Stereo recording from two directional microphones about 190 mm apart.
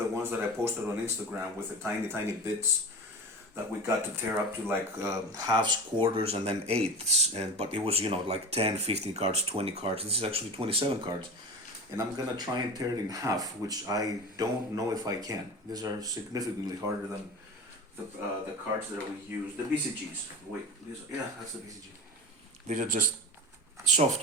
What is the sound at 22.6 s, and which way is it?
Speech, 45° right (ahead or behind).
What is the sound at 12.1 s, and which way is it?
Speech, 20° right (ahead or behind).